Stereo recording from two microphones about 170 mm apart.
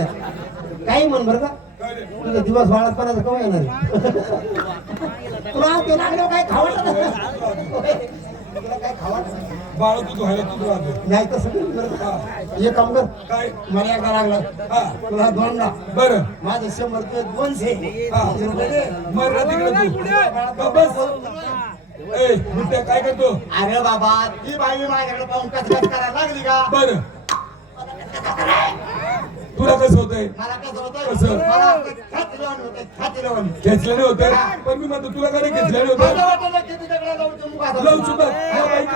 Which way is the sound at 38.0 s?
45° left (ahead or behind).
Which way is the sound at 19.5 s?
65° left (ahead or behind).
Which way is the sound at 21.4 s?
55° left (ahead or behind).